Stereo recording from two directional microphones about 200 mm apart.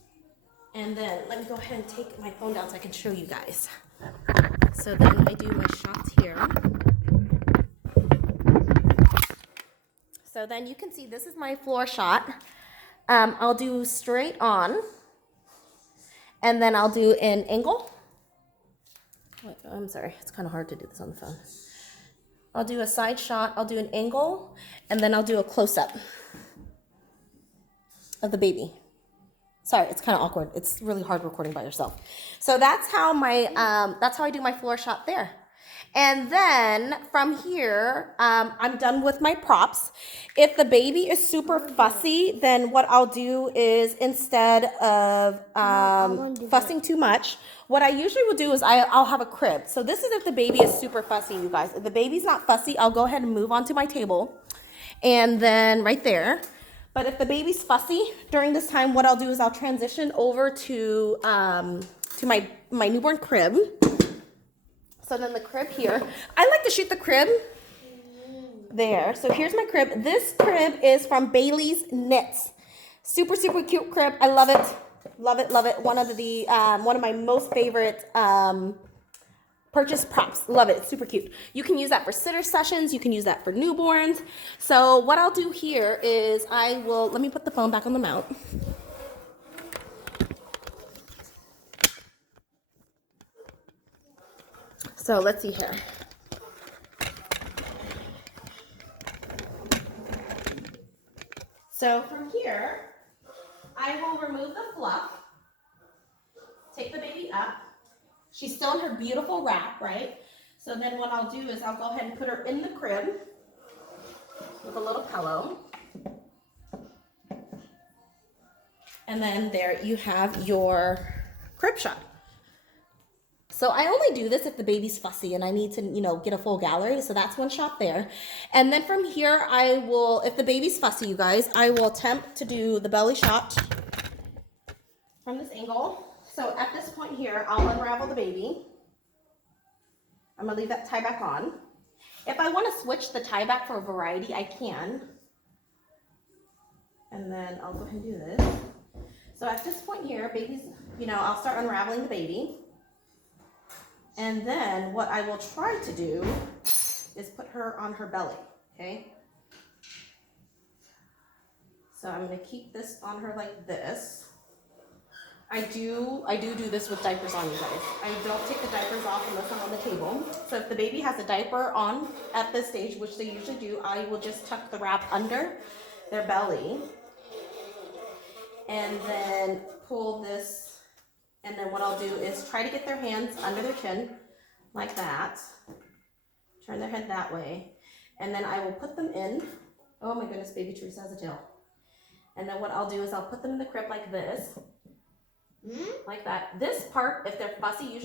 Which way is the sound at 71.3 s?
20° left (ahead or behind).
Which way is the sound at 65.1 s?
5° right (ahead or behind).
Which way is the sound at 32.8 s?
10° right (ahead or behind).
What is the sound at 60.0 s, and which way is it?
A woman's voice, 5° left (ahead or behind).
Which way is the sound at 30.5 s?
Centre (ahead or behind).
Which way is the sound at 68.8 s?
Centre (ahead or behind).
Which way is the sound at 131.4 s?
35° left (ahead or behind).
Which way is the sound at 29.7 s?
20° left (ahead or behind).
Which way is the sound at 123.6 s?
20° left (ahead or behind).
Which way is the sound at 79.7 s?
10° left (ahead or behind).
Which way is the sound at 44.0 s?
10° left (ahead or behind).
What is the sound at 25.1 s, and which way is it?
A woman's voice, 20° left (ahead or behind).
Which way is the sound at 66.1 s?
Centre (ahead or behind).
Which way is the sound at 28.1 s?
20° left (ahead or behind).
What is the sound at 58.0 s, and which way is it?
A woman's voice, 20° left (ahead or behind).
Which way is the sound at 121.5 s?
5° left (ahead or behind).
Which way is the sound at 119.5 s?
40° left (ahead or behind).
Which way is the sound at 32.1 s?
20° left (ahead or behind).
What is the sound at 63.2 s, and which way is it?
Speech, 30° left (ahead or behind).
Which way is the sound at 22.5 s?
5° left (ahead or behind).